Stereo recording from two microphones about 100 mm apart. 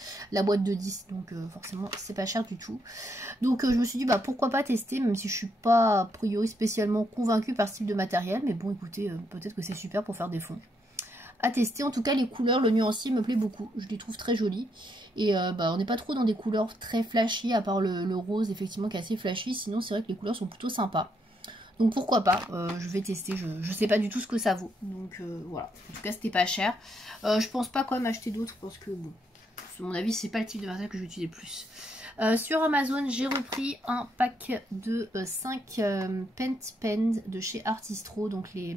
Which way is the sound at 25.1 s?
25° left (ahead or behind).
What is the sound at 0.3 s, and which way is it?
A woman's voice, 35° right (ahead or behind).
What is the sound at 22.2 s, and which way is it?
Speech, 30° right (ahead or behind).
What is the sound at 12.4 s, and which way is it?
Speech, 60° right (ahead or behind).